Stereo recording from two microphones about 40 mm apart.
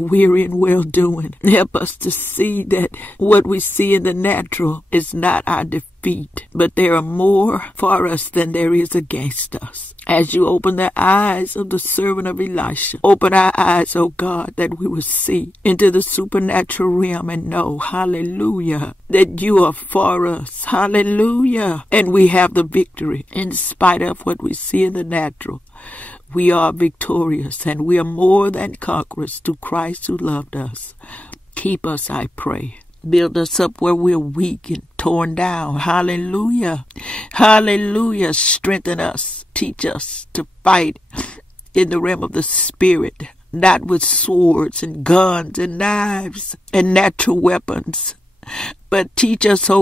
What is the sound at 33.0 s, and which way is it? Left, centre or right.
Speech, left.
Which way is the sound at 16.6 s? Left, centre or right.
Left.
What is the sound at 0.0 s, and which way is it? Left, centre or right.
Speech, left.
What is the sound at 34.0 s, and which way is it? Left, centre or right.
Speech, left.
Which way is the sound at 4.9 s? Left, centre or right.
Left.